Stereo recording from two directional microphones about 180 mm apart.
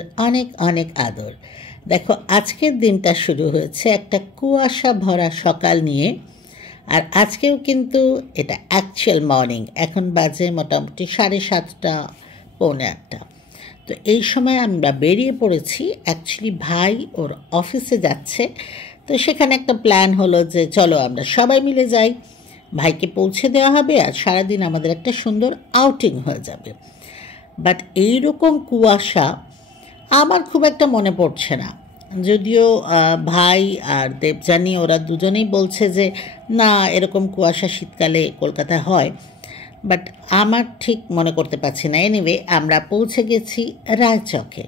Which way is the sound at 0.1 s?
30° left (ahead or behind).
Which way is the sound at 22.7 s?
30° left (ahead or behind).